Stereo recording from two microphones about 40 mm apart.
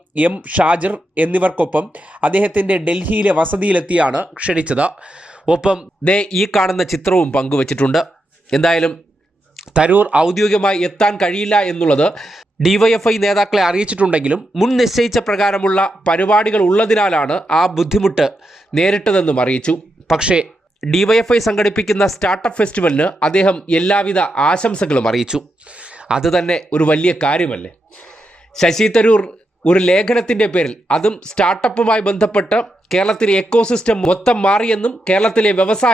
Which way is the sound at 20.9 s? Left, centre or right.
Centre.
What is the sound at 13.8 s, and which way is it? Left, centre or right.
Speech, right.